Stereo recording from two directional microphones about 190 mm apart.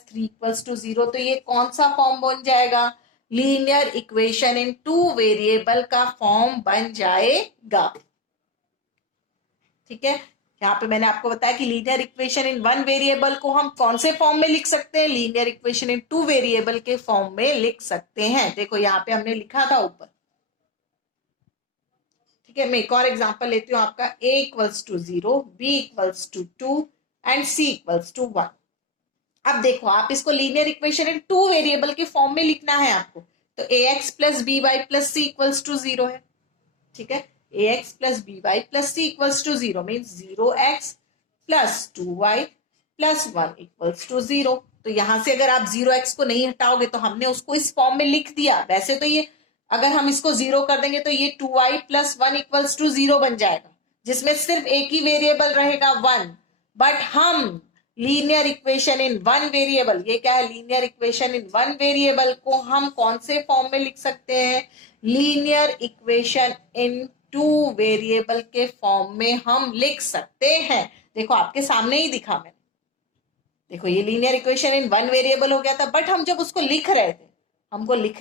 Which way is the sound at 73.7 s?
35° left (ahead or behind).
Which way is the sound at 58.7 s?
35° left (ahead or behind).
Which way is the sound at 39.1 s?
35° left (ahead or behind).